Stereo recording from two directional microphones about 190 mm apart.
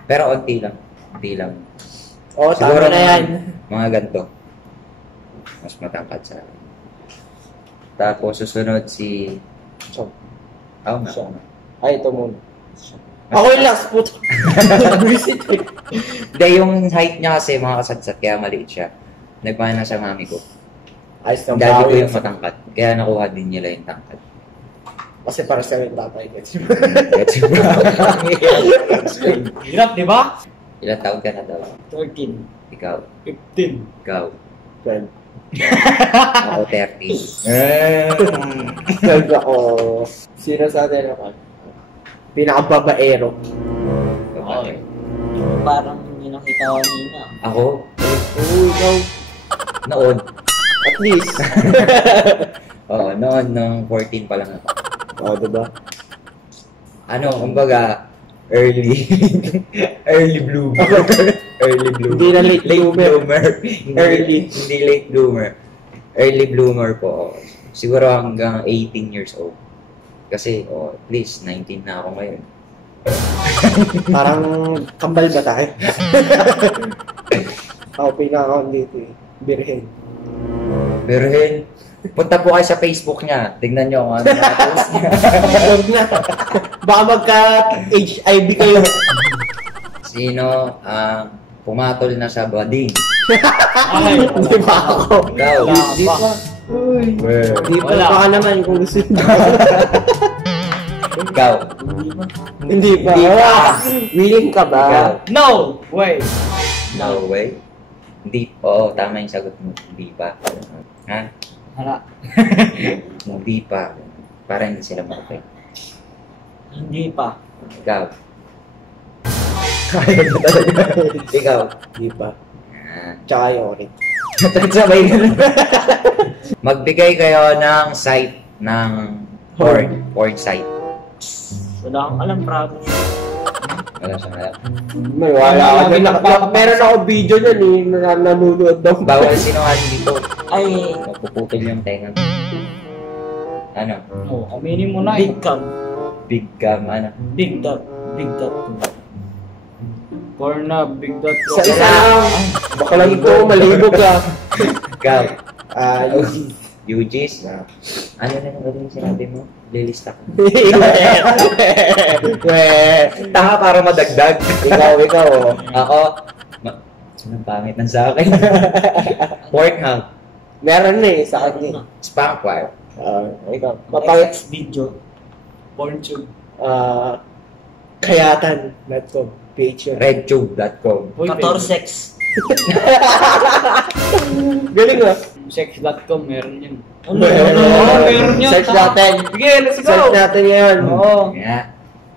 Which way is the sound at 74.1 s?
20° right (ahead or behind).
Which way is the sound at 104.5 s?
20° right (ahead or behind).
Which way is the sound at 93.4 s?
20° right (ahead or behind).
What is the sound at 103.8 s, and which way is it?
Speech, centre (ahead or behind).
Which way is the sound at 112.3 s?
10° right (ahead or behind).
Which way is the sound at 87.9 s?
25° right (ahead or behind).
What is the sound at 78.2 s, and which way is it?
A man's voice, 25° right (ahead or behind).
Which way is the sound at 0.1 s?
15° left (ahead or behind).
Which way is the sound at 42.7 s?
20° right (ahead or behind).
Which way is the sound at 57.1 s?
15° left (ahead or behind).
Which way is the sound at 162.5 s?
25° right (ahead or behind).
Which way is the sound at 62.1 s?
20° right (ahead or behind).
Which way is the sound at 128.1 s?
10° left (ahead or behind).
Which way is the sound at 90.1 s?
15° left (ahead or behind).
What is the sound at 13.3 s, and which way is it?
A man's voice, 25° right (ahead or behind).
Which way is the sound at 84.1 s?
20° right (ahead or behind).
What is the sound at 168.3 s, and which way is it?
Speech, 20° right (ahead or behind).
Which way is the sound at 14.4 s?
Centre (ahead or behind).